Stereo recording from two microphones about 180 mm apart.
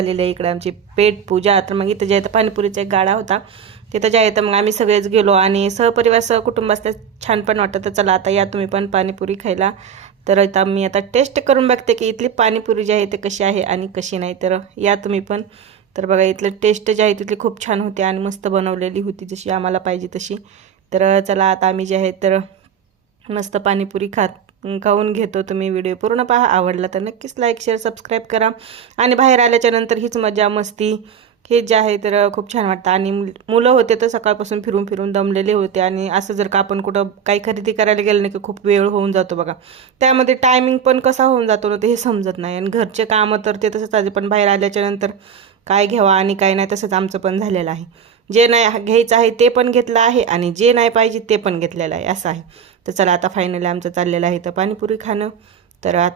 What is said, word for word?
झालेलं आहे इकडे आमची पेट पूजा. तर मग इथं ज्या इथं पाणीपुरीचा एक गाडा होता तिथं ज्या इथं मग आम्ही सगळेच गेलो आणि सहपरिवार सहकुटुंब असल्यास छान पण वाटतं. तर चला आता या तुम्ही पण पाणीपुरी खायला. तर आता मी आता टेस्ट करून बघते की इथली पाणीपुरी जी आहे ते कशी आहे आणि कशी नाही. तर या तुम्ही पण. तर बघा इथलं टेस्ट जी आहे तिथली खूप छान होती आणि मस्त बनवलेली होती जशी आम्हाला पाहिजे तशी. तर चला आता आम्ही जे आहे तर मस्त पाणीपुरी खात खाऊन घेतो. तुम्ही व्हिडिओ पूर्ण पहा. आवडला तर नक्कीच लाईक शेअर सबस्क्राईब करा. आणि बाहेर आल्याच्या नंतर हीच मजा मस्ती हे जे आहे तर खूप छान वाटतं. आणि मुलं होते तर सकाळपासून फिरून फिरून दमलेले होते आणि असं जर का आपण कुठं काही खरेदी करायला गेलं नाही की खूप वेळ होऊन जातो बघा. त्यामध्ये टायमिंग पण कसा होऊन जातो ना ते हे समजत नाही. आणि घरचे कामं तर ते तसंच आहे, पण बाहेर आल्याच्या नंतर काय घ्यावा आणि काय नाही तसंच आमचं पण झालेलं आहे. जे नाही घ्यायचं आहे ते पण घेतलं आहे आणि जे नाही पाहिजे ते पण घेतलेलं आहे असं आहे. तर चला आता फायनली आमचं चाललेलं आहे तर पाणीपुरी खाणं. तर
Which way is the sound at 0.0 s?
35° right (ahead or behind).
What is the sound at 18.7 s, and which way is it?
A woman's voice, 40° right (ahead or behind).